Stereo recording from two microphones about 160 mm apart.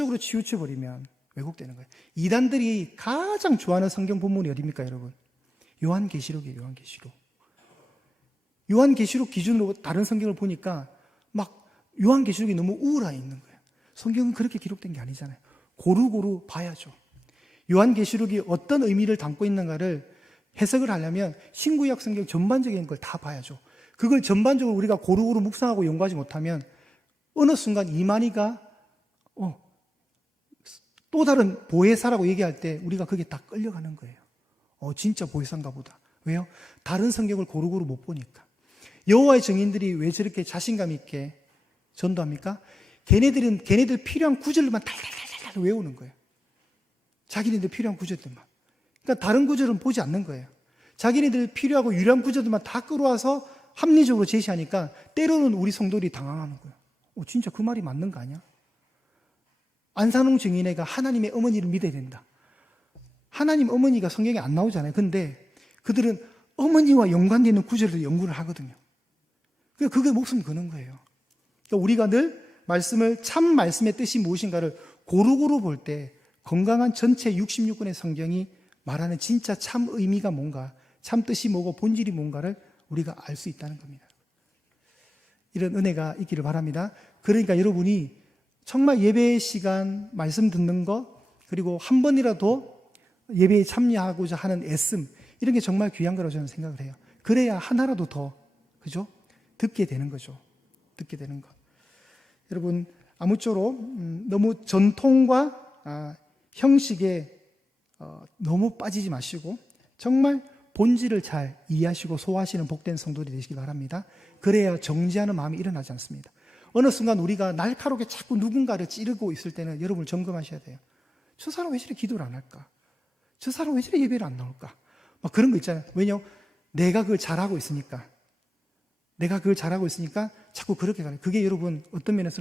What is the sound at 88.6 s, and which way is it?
A man's voice, centre (ahead or behind).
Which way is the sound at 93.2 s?
20° right (ahead or behind).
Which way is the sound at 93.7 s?
Centre (ahead or behind).